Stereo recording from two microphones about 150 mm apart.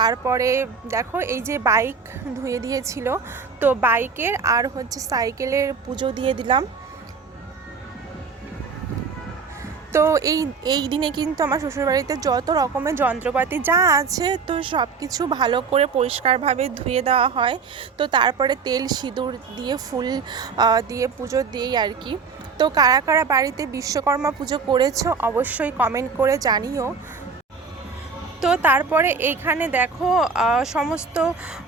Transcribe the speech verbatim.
তারপরে দেখো এই যে বাইক ধুয়ে দিয়েছিল, তো বাইকের আর হচ্ছে সাইকেলের পুজো দিয়ে দিলাম। তো এই এই দিনে কিন্তু আমার শ্বশুরবাড়িতে যত রকমের যন্ত্রপাতি যা আছে তো সব কিছু ভালো করে পরিষ্কারভাবে ধুয়ে দেওয়া হয়। তো তারপরে তেল সিঁদুর দিয়ে ফুল দিয়ে পুজো দিই আর কি। তো কারা কারা বাড়িতে বিশ্বকর্মা পুজো করেছো অবশ্যই কমেন্ট করে জানিও। তো তারপরে এইখানে দেখো সমস্ত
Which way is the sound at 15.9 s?
40° right (ahead or behind).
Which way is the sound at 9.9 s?
20° right (ahead or behind).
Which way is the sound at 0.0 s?
25° right (ahead or behind).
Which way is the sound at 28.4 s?
10° right (ahead or behind).